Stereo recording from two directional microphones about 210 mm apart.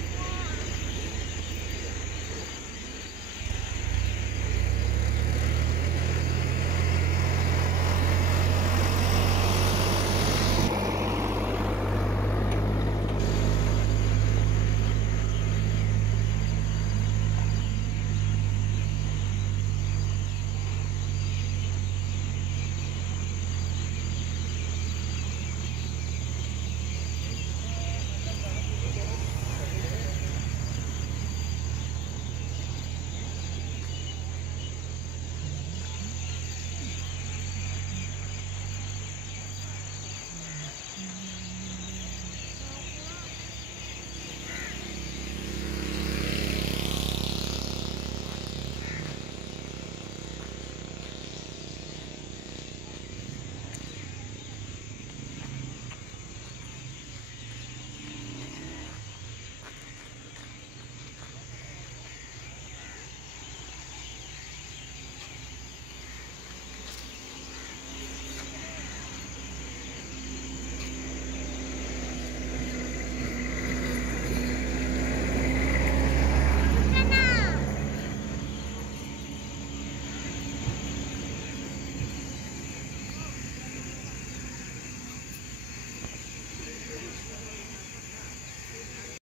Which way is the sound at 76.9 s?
15° right (ahead or behind).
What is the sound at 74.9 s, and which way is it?
Vehicle, 40° right (ahead or behind).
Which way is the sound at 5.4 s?
45° right (ahead or behind).